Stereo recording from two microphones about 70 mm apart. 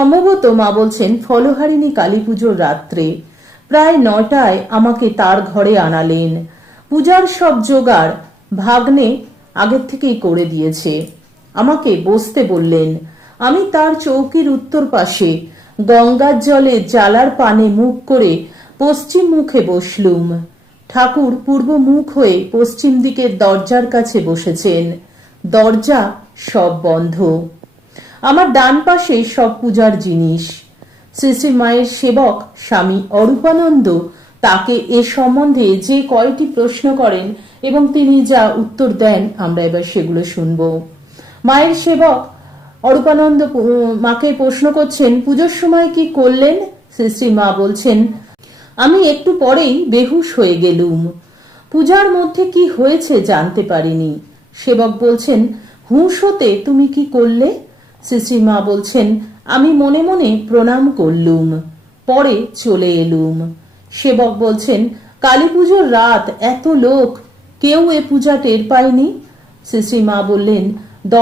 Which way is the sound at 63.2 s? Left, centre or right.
Right.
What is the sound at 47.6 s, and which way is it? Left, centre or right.
A woman's voice, right.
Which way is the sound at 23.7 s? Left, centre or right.
Right.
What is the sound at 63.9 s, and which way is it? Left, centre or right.
A woman's voice, right.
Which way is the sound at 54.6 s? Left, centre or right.
Right.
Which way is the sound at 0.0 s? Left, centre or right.
Right.